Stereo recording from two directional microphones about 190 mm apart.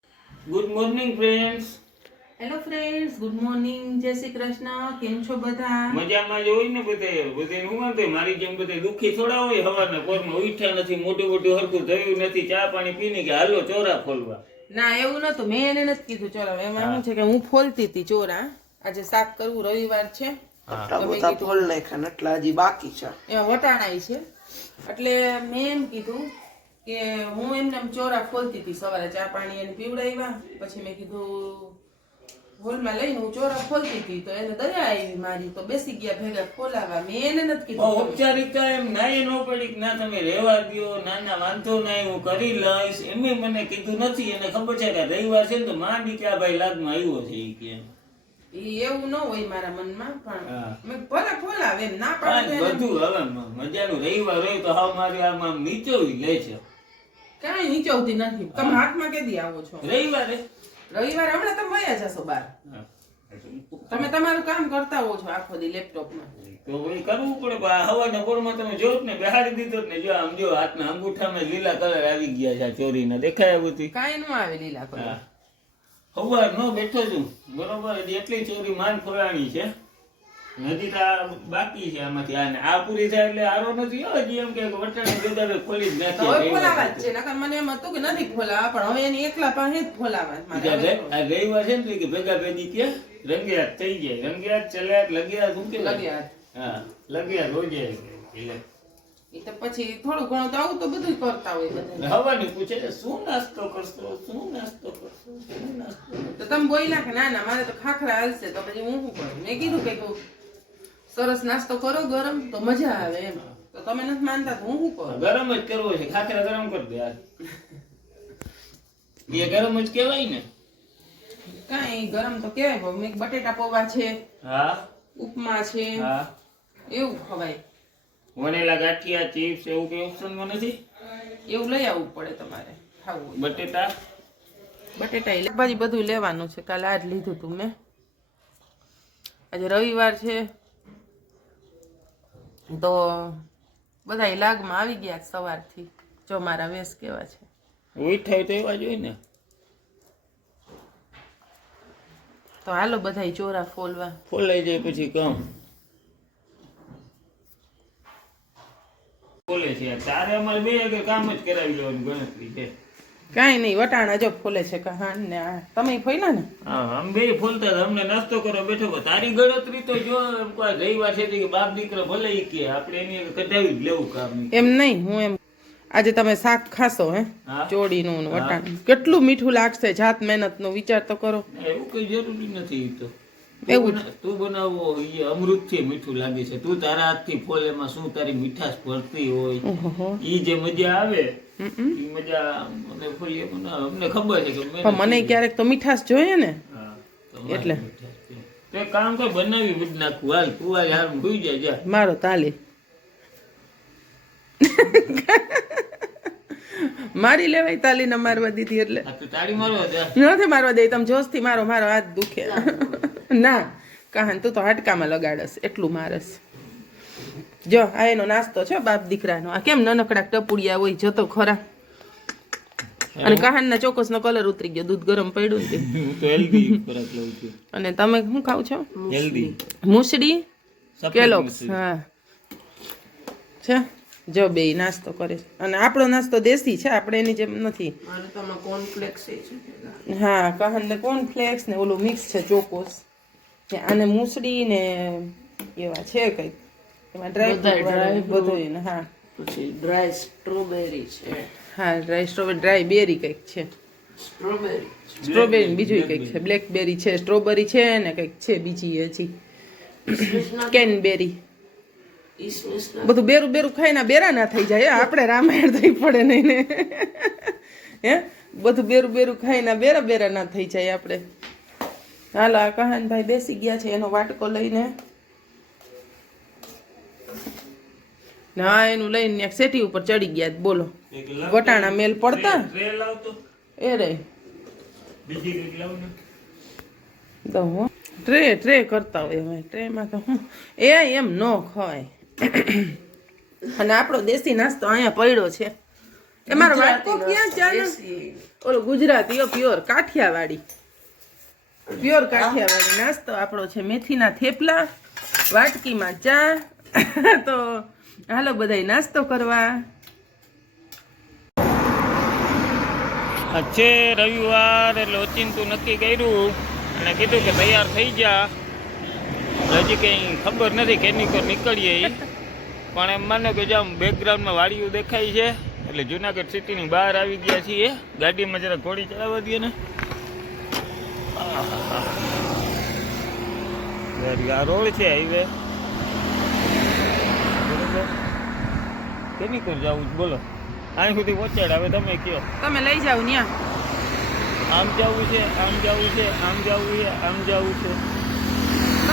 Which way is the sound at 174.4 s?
Centre (ahead or behind).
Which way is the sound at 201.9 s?
5° right (ahead or behind).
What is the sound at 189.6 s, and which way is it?
Speech, centre (ahead or behind).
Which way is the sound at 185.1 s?
25° right (ahead or behind).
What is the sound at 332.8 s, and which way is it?
Vehicle, 65° left (ahead or behind).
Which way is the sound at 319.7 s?
5° left (ahead or behind).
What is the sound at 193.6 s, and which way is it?
A man's voice, 25° right (ahead or behind).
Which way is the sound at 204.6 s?
10° right (ahead or behind).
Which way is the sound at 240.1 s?
Centre (ahead or behind).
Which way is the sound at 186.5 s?
30° right (ahead or behind).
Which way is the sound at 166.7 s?
25° right (ahead or behind).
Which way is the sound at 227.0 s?
Centre (ahead or behind).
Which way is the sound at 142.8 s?
10° right (ahead or behind).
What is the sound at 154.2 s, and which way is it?
Speech, 45° left (ahead or behind).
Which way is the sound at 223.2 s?
5° left (ahead or behind).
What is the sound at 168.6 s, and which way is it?
A man's voice, 30° right (ahead or behind).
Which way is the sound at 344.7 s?
15° right (ahead or behind).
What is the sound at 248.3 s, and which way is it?
Speech, 10° left (ahead or behind).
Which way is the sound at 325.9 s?
5° left (ahead or behind).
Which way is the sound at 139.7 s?
5° left (ahead or behind).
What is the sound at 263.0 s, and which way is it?
Speech, 10° right (ahead or behind).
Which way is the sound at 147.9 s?
45° left (ahead or behind).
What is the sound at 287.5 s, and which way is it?
Speech, 10° left (ahead or behind).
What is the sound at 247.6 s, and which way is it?
A man's voice, 35° left (ahead or behind).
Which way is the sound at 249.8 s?
35° left (ahead or behind).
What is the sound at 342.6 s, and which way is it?
Speech, centre (ahead or behind).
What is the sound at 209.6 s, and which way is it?
Speech, 25° right (ahead or behind).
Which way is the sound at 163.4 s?
5° left (ahead or behind).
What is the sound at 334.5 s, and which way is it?
Speech, 15° right (ahead or behind).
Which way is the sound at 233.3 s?
Centre (ahead or behind).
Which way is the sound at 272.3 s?
10° left (ahead or behind).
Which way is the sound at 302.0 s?
15° left (ahead or behind).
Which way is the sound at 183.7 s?
Centre (ahead or behind).